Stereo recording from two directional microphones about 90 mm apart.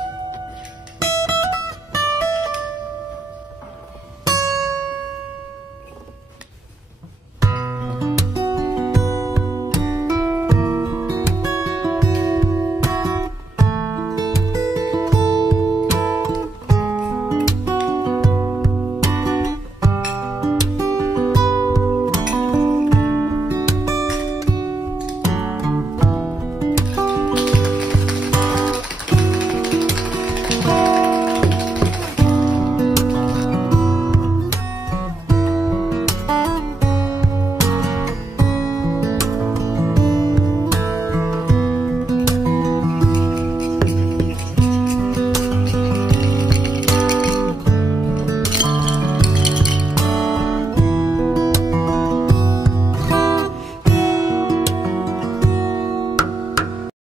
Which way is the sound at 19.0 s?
40° right (ahead or behind).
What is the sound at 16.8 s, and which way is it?
Music, 15° right (ahead or behind).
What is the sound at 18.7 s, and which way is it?
Music, 15° right (ahead or behind).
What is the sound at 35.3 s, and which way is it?
Music, 40° right (ahead or behind).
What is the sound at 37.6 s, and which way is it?
Music, 40° right (ahead or behind).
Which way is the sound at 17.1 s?
35° right (ahead or behind).